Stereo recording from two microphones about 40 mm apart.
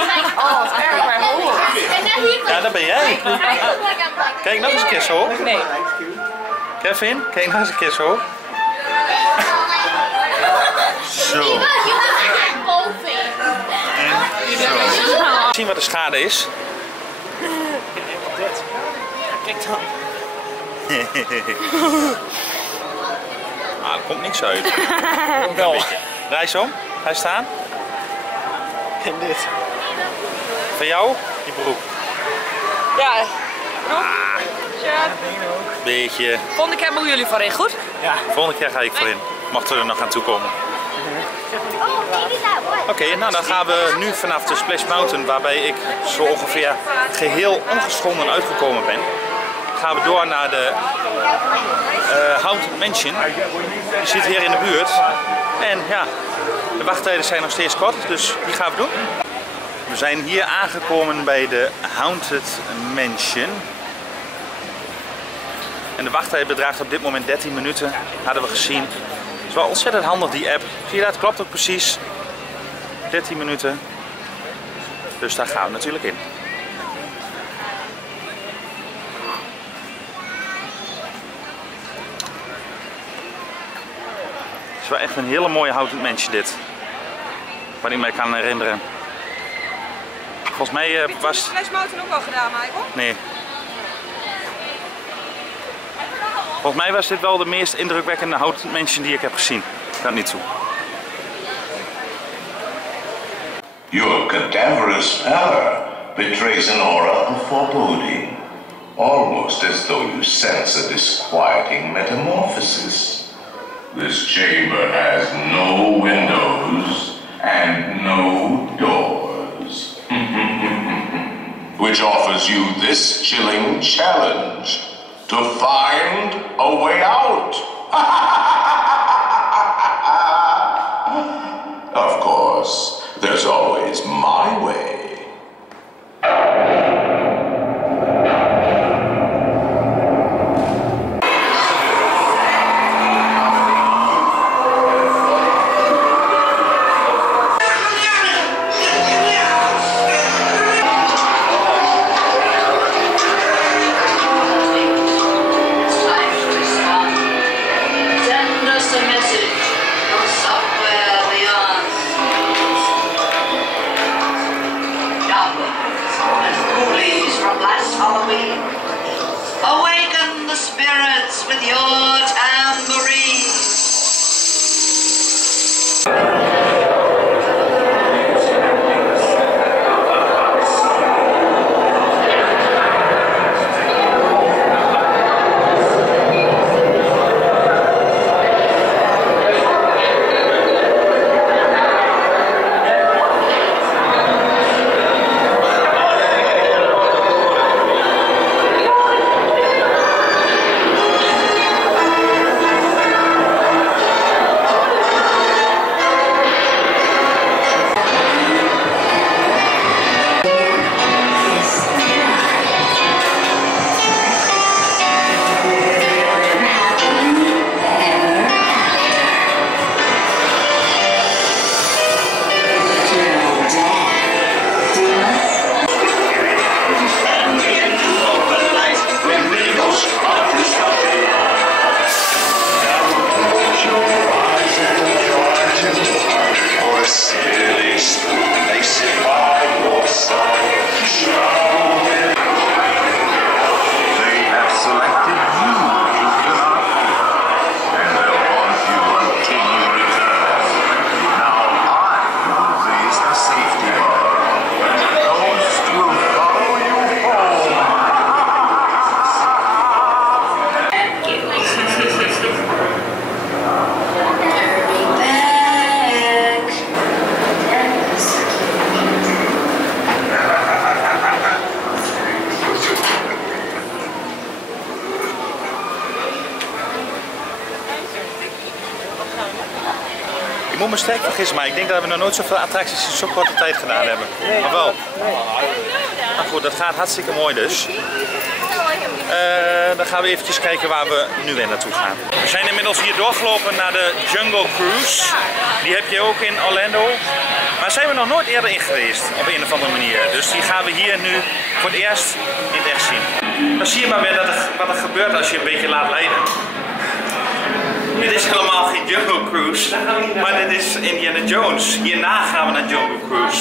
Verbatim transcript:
Oh, erg maar hoog. Ja, dat ben jij. Kijk nog eens een keer zo. Nee. Kevin, kijk nog eens een keer zo. Zo. En zo. Zien wat de schade is. Ik ben helemaal dead. Kijk dan. Ah, er komt niks uit. Wel. Draai zo. Ga je staan. En dit. Van jou? Je broek. Ja. Ah. Beetje. Volgende keer moeten jullie voorin, goed? Ja. Volgende keer ga ik voorin. Mochten we er nog aan toe komen. Oké, okay, nou dan gaan we nu vanaf de Splash Mountain, waarbij ik zo ongeveer geheel ongeschonden uitgekomen ben, gaan we door naar de uh, Haunted Mansion. Die zit hier in de buurt. En ja, de wachttijden zijn nog steeds kort, dus die gaan we doen. We zijn hier aangekomen bij de Haunted Mansion. En de wachttijd bedraagt op dit moment dertien minuten, hadden we gezien. Het is wel ontzettend handig, die app. Zie je dat? Klopt ook precies. dertien minuten. Dus daar gaan we natuurlijk in. Het is wel echt een hele mooie Haunted Mansion dit. Waar ik mij kan herinneren. Volgens mij uh, was... Heb je de Splash Mountain ook al gedaan, Michael? Nee. Volgens mij was dit wel de meest indrukwekkende Haunted Mansion die ik heb gezien. Dat niet zo. Your cadaverous pallor betrays an aura of foreboding, almost as though you sense a disquieting metamorphosis. This chamber has no windows and no doors, which offers you this chilling challenge to find a way out. Of course, there's always my way. Spirits with your tambourines. Ik moet me sterk vergissen, maar ik denk dat we nog nooit zoveel attracties in zo'n korte tijd gedaan hebben. Nee, maar wel. Nee. Maar goed, dat gaat hartstikke mooi dus. Uh, dan gaan we eventjes kijken waar we nu weer naartoe gaan. We zijn inmiddels hier doorgelopen naar de Jungle Cruise. Die heb je ook in Orlando. Maar zijn we nog nooit eerder in geweest, op een of andere manier. Dus die gaan we hier nu voor het eerst in het echt zien. Dan zie je maar weer dat er, wat er gebeurt als je een beetje laat leiden. Dit is helemaal geen Jungle Cruise, maar dit is Indiana Jones. Hierna gaan we naar Jungle Cruise.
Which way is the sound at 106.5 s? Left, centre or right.
Centre.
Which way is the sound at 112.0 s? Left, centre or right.
Left.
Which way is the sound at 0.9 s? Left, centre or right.
Right.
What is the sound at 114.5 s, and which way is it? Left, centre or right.
A man's voice, centre.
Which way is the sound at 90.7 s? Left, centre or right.
Centre.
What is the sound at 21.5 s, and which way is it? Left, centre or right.
Speech, right.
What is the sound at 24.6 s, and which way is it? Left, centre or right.
Speech, right.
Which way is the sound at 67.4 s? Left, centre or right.
Centre.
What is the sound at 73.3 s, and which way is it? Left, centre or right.
Speech, centre.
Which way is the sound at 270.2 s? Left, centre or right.
Centre.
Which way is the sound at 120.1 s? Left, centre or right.
Centre.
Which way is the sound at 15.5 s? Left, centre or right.
Centre.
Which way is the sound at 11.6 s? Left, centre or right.
Right.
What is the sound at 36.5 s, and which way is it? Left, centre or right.
Speech, centre.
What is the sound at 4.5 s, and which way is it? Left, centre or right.
Speech, centre.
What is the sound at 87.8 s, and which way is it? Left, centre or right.
A man's voice, centre.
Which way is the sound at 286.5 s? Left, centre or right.
Centre.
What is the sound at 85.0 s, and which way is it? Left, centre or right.
Speech, left.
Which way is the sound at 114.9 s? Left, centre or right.
Centre.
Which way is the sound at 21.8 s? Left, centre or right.
Centre.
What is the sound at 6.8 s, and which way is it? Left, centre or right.
Speech, centre.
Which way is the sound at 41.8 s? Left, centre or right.
Left.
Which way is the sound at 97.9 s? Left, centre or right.
Centre.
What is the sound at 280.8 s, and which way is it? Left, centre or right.
Speech, centre.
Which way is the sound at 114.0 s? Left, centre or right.
Centre.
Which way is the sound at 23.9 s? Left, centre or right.
Centre.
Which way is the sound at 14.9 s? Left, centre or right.
Centre.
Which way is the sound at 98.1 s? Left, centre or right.
Left.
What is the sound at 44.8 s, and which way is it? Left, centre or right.
Speech, centre.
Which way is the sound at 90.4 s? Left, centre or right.
Left.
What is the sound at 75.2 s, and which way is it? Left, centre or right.
Speech, centre.